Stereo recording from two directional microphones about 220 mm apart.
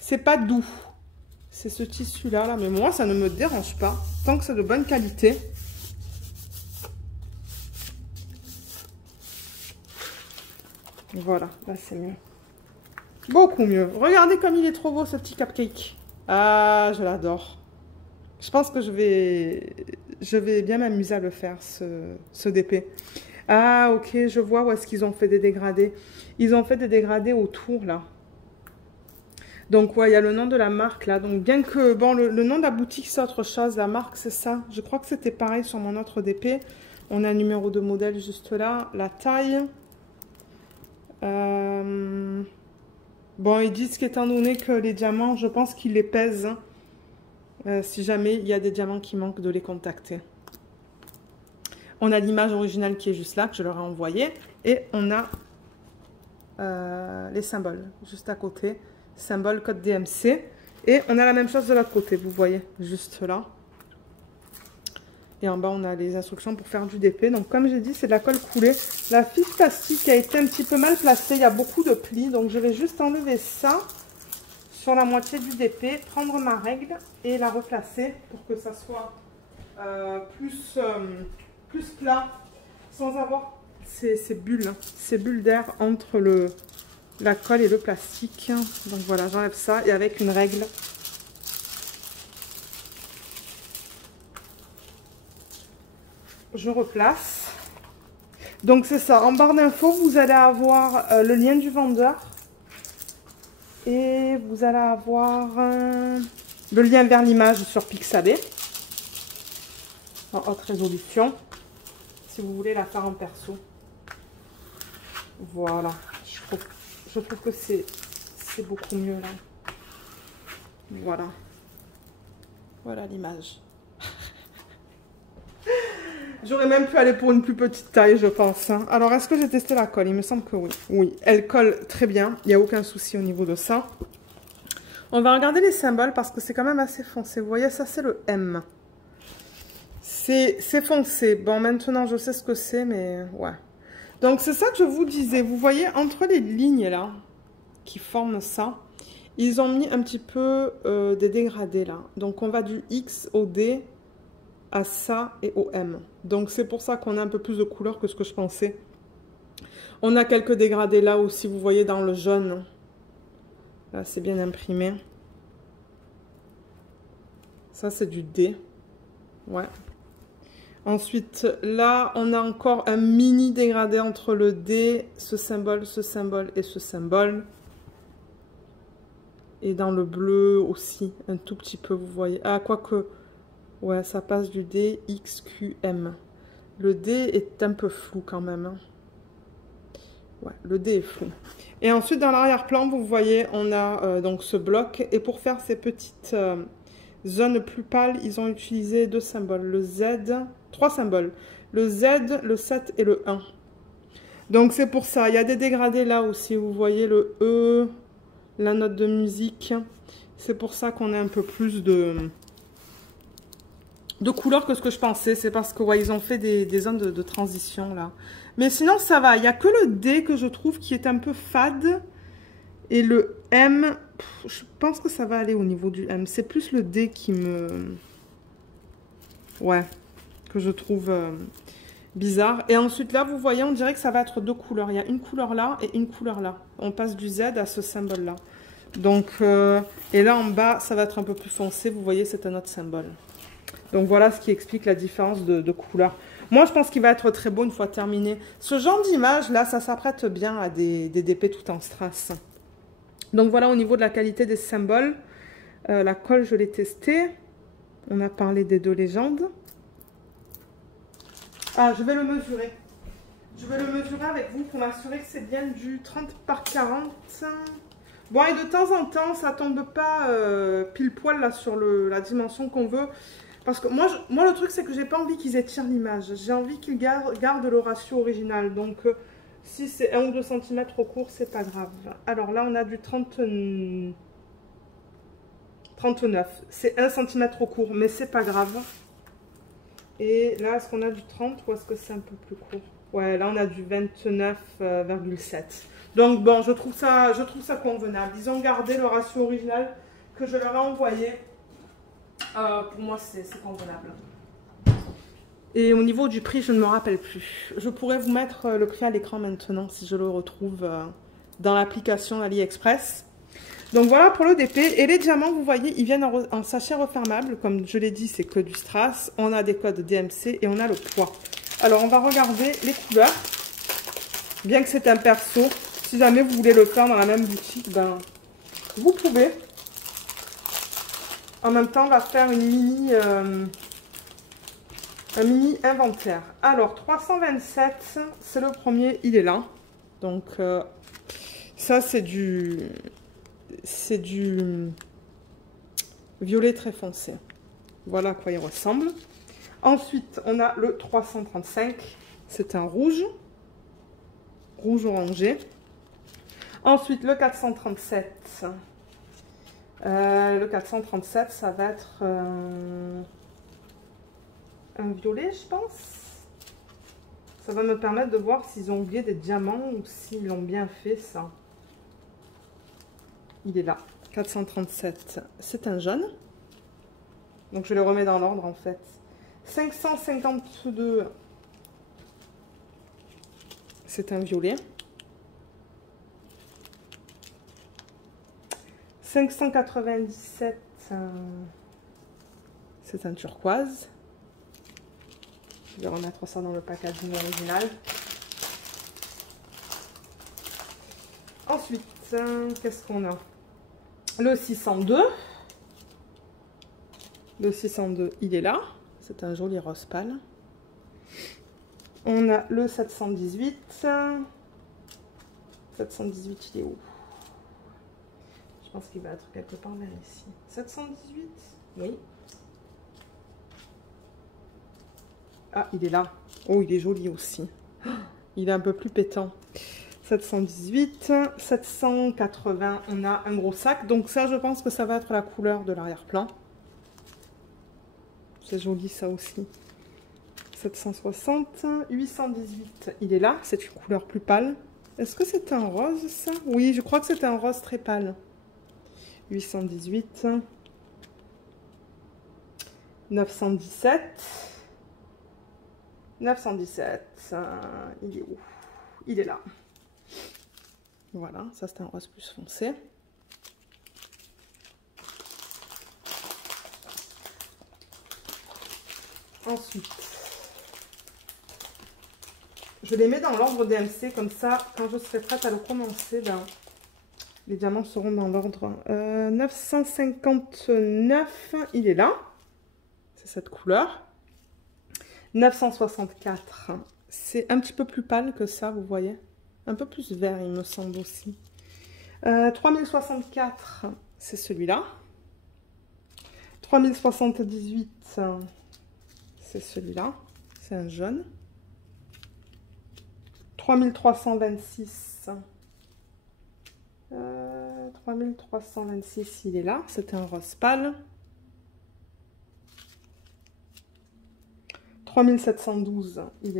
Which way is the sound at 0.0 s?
25° left (ahead or behind).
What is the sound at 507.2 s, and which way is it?
Speech, 55° left (ahead or behind).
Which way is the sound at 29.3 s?
50° left (ahead or behind).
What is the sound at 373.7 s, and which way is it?
Speech, 55° left (ahead or behind).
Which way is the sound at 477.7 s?
55° left (ahead or behind).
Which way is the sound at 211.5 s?
35° left (ahead or behind).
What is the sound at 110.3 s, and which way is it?
Speech, 40° left (ahead or behind).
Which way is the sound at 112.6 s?
35° left (ahead or behind).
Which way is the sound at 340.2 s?
25° left (ahead or behind).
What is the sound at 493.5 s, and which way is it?
Speech, 55° left (ahead or behind).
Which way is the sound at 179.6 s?
25° left (ahead or behind).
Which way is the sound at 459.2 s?
55° left (ahead or behind).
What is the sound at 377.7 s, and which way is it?
A woman's voice, 55° left (ahead or behind).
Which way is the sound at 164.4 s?
30° left (ahead or behind).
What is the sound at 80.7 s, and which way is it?
Speech, 35° left (ahead or behind).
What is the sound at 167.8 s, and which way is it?
Speech, 25° left (ahead or behind).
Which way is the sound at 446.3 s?
40° left (ahead or behind).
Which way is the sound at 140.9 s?
20° left (ahead or behind).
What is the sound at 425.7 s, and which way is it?
A woman's voice, 60° left (ahead or behind).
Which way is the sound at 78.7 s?
45° left (ahead or behind).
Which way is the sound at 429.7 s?
40° left (ahead or behind).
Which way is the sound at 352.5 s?
45° left (ahead or behind).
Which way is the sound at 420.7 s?
50° left (ahead or behind).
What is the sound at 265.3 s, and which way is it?
A woman's voice, 55° left (ahead or behind).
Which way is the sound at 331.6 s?
50° left (ahead or behind).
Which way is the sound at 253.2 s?
50° left (ahead or behind).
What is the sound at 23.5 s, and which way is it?
Speech, 45° left (ahead or behind).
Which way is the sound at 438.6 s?
30° left (ahead or behind).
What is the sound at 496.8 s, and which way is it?
A woman's voice, 50° left (ahead or behind).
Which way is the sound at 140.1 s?
25° left (ahead or behind).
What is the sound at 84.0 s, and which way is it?
Speech, 50° left (ahead or behind).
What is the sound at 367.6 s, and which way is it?
Speech, 50° left (ahead or behind).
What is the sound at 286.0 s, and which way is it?
Speech, 45° left (ahead or behind).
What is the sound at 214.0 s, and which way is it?
Speech, 20° left (ahead or behind).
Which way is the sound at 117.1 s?
40° left (ahead or behind).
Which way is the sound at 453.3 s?
55° left (ahead or behind).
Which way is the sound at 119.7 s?
10° left (ahead or behind).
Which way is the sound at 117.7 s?
40° left (ahead or behind).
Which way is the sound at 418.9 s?
55° left (ahead or behind).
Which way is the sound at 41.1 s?
30° left (ahead or behind).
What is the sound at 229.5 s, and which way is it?
Speech, 35° left (ahead or behind).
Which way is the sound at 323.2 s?
60° left (ahead or behind).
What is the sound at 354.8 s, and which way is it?
Speech, 40° left (ahead or behind).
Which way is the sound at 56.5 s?
20° left (ahead or behind).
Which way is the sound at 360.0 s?
55° left (ahead or behind).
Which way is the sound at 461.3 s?
30° left (ahead or behind).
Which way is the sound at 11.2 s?
50° left (ahead or behind).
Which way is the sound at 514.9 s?
55° left (ahead or behind).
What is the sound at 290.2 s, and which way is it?
A man's voice, 45° left (ahead or behind).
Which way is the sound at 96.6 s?
40° left (ahead or behind).